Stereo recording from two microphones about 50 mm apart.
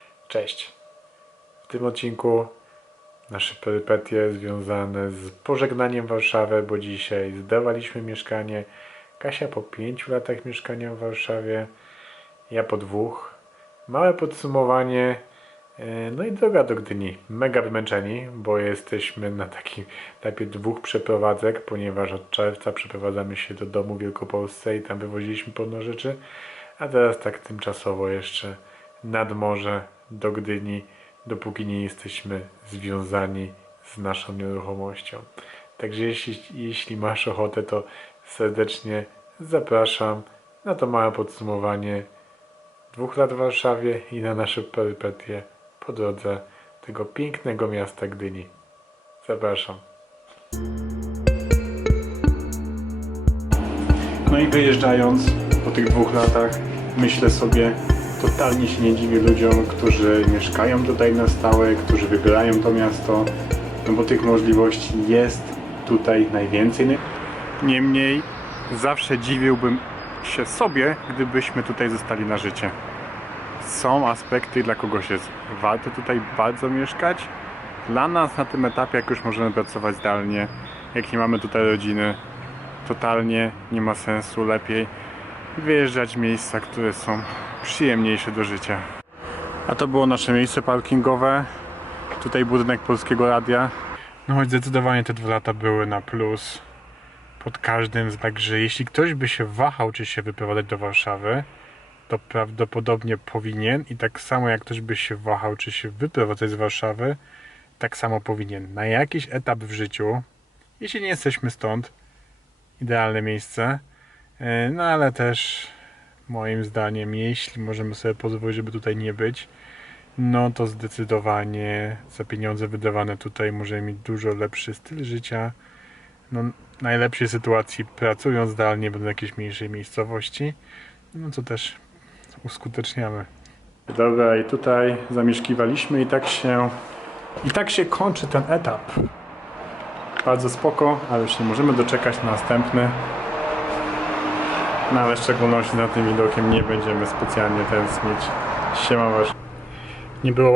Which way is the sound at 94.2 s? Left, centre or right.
Centre.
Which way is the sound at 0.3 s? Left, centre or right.
Centre.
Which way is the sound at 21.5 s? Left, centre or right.
Centre.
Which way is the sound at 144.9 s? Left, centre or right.
Centre.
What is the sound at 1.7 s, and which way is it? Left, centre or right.
Speech, centre.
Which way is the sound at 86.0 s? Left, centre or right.
Centre.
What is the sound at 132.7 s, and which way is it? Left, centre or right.
Speech, centre.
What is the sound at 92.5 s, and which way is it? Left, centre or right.
Speech, centre.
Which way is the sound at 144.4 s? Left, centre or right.
Left.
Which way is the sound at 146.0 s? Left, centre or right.
Right.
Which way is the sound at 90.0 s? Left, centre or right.
Centre.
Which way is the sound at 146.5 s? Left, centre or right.
Centre.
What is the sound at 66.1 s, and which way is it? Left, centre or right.
Speech, centre.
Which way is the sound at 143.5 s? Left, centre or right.
Centre.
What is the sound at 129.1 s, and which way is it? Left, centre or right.
Speech, centre.